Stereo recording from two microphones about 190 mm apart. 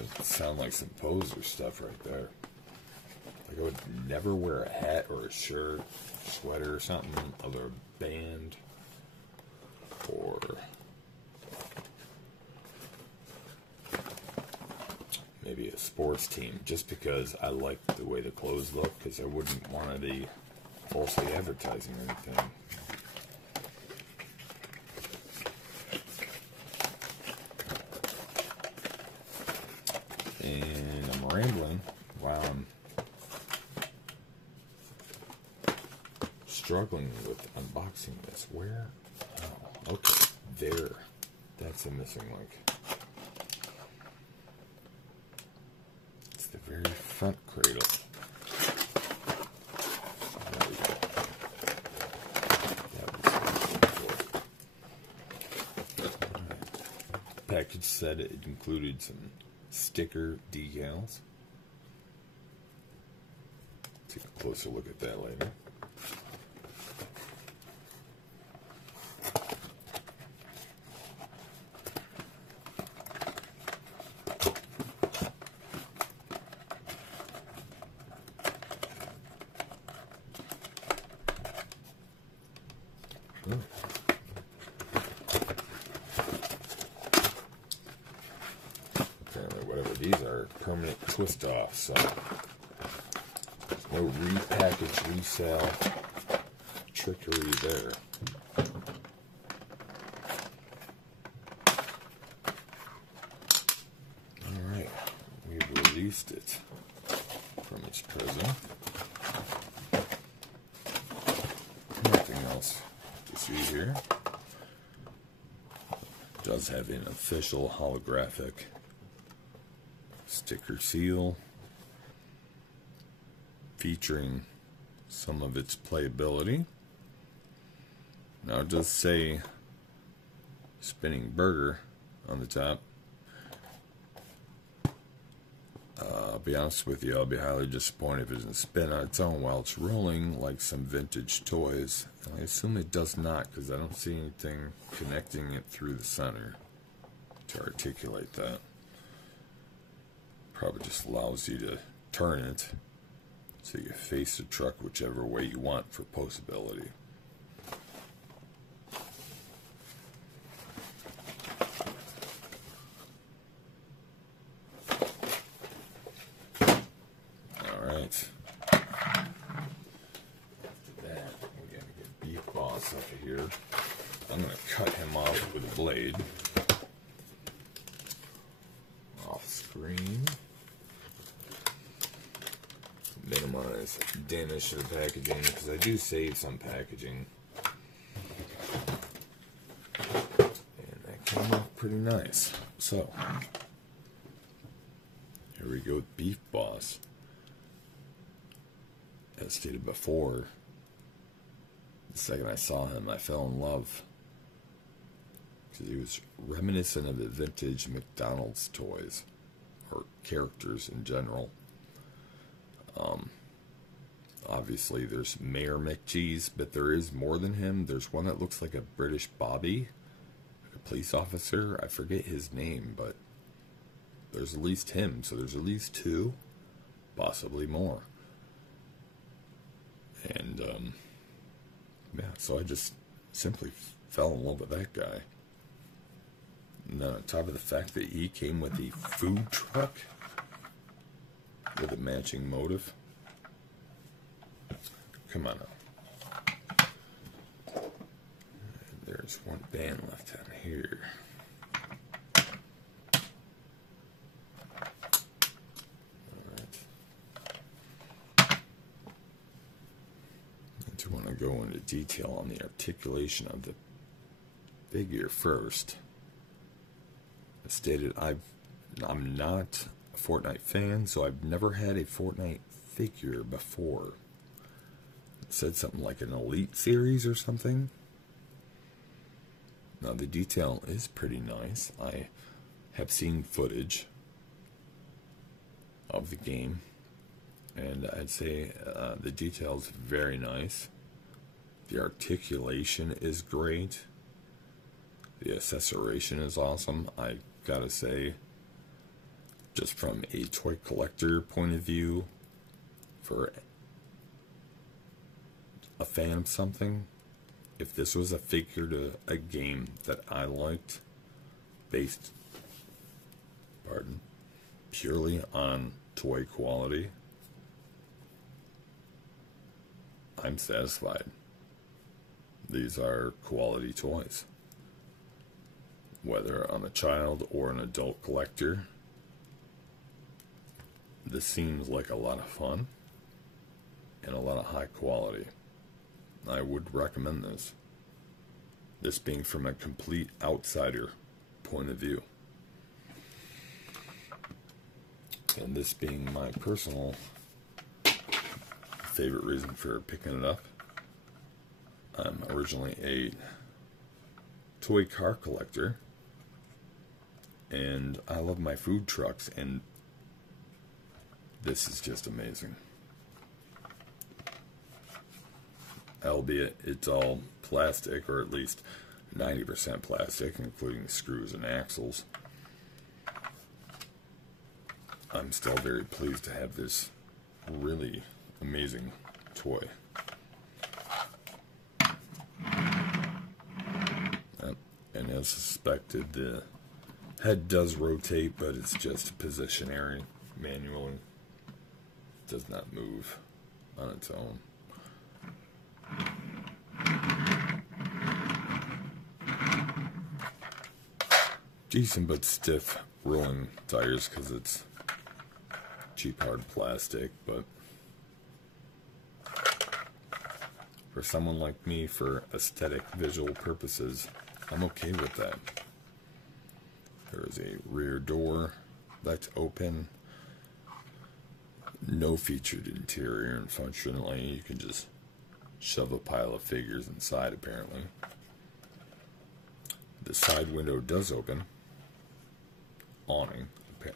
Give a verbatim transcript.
It sounds like some poser stuff right there. Like I would never wear a hat or a shirt, sweater or something of a band or maybe a sports team just because I like the way the clothes look, because I wouldn't want to be falsely advertising or anything. And I'm rambling while I'm struggling with unboxing this. Where? Oh, okay. There. That's a missing link. It's the very front cradle. There we go. That was what I was looking for. Right. Package said it included some sticker decals. Take a closer look at that later. Oh. Apparently, whatever these are, permanent twist off, so there's no repackage, resell trickery there. Alright, we've released it from its prison. Nothing else to see here. It does have an official holographic sticker seal featuring some of its playability. Now it does say spinning burger on the top. Uh, I'll be honest with you, I'll be highly disappointed if it doesn't spin on its own while it's rolling like some vintage toys. And I assume it does not, because I don't see anything connecting it through the center to articulate that. Probably just allows you to turn it so you face the truck whichever way you want for posability. Alright. After that, we're going to get Beef Boss over here. I'm going to cut him off with a blade. Off screen. Minimize damage to the packaging, because I do save some packaging. And that came out pretty nice. So, here we go with Beef Boss. As stated before, the second I saw him, I fell in love. Because he was reminiscent of the vintage McDonald's toys, or characters in general. Um, obviously there's Mayor McCheese, but there is more than him. There's one that looks like a British Bobby, like a police officer. I forget his name, but There's at least him, so there's at least two, possibly more. And, um, yeah, so I just simply fell in love with that guy. And then on top of the fact that he came with the food truck with a matching motive. Come on now. There's one band left on here. I want to go into detail on the articulation of the figure first. As stated, I've, I'm not a Fortnite fan, so I've never had a Fortnite figure before. It said something like an Elite series or something. Now the detail is pretty nice. I have seen footage of the game, and I'd say uh, the detail is very nice. The articulation is great. The accessorization is awesome. I gotta say, just from a toy collector point of view, for a fan of something, if this was a figure to a game that I liked, based, pardon, purely on toy quality, I'm satisfied. These are quality toys. Whether I'm a child or an adult collector, this seems like a lot of fun and a lot of high quality. I would recommend this. This being from a complete outsider point of view. And this being my personal favorite reason for picking it up. I'm originally a toy car collector, and I love my food trucks, and this is just amazing. Albeit it's all plastic, or at least ninety percent plastic, including screws and axles. I'm still very pleased to have this really amazing toy. And as suspected, the head does rotate, but it's just positionary, manually. It does not move on its own. Decent but stiff rolling tires because it's cheap hard plastic, but for someone like me, for aesthetic visual purposes, I'm okay with that. There is a rear door that's open. No featured interior, unfortunately. You can just shove a pile of figures inside, apparently. The side window does open. Awning,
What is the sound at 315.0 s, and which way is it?
Speech, 55° left (ahead or behind).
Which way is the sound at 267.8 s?
55° left (ahead or behind).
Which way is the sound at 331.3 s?
50° left (ahead or behind).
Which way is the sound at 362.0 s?
50° left (ahead or behind).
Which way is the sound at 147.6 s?
55° left (ahead or behind).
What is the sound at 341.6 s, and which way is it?
Speech, 60° left (ahead or behind).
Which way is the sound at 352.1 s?
50° left (ahead or behind).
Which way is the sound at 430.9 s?
65° left (ahead or behind).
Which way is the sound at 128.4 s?
55° left (ahead or behind).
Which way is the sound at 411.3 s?
65° left (ahead or behind).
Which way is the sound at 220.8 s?
50° left (ahead or behind).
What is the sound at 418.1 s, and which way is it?
Speech, 60° left (ahead or behind).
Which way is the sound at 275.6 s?
60° left (ahead or behind).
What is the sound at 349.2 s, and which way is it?
Speech, 50° left (ahead or behind).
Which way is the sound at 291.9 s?
55° left (ahead or behind).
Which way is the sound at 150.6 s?
55° left (ahead or behind).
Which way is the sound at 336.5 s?
55° left (ahead or behind).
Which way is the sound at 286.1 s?
45° left (ahead or behind).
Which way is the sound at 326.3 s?
55° left (ahead or behind).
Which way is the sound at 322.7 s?
50° left (ahead or behind).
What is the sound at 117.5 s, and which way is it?
Speech, 50° left (ahead or behind).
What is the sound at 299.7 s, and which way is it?
Speech, 55° left (ahead or behind).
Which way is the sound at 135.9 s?
60° left (ahead or behind).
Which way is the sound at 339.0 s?
50° left (ahead or behind).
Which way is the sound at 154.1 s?
55° left (ahead or behind).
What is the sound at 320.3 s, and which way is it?
Speech, 50° left (ahead or behind).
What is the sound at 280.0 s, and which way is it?
Speech, 60° left (ahead or behind).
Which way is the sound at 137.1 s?
60° left (ahead or behind).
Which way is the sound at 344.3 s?
5° left (ahead or behind).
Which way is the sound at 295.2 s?
55° left (ahead or behind).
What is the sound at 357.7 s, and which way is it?
Speech, 60° left (ahead or behind).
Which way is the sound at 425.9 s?
55° left (ahead or behind).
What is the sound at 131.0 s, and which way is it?
Speech, 60° left (ahead or behind).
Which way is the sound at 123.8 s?
50° left (ahead or behind).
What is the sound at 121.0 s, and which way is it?
Speech, 60° left (ahead or behind).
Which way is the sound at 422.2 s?
55° left (ahead or behind).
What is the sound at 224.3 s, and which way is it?
Speech, 50° left (ahead or behind).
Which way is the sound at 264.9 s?
50° left (ahead or behind).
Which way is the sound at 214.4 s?
50° left (ahead or behind).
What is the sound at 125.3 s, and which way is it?
Speech, 55° left (ahead or behind).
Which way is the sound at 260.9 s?
55° left (ahead or behind).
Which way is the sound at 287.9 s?
50° left (ahead or behind).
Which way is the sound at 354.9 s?
60° left (ahead or behind).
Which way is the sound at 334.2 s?
55° left (ahead or behind).